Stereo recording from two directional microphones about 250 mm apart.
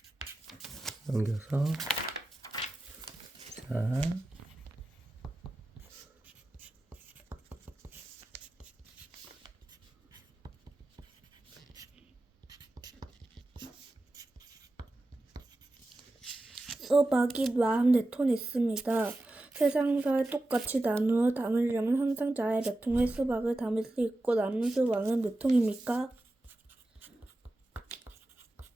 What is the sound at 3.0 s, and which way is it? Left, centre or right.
Horse, centre.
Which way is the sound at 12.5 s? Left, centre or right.
Centre.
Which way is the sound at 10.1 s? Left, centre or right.
Centre.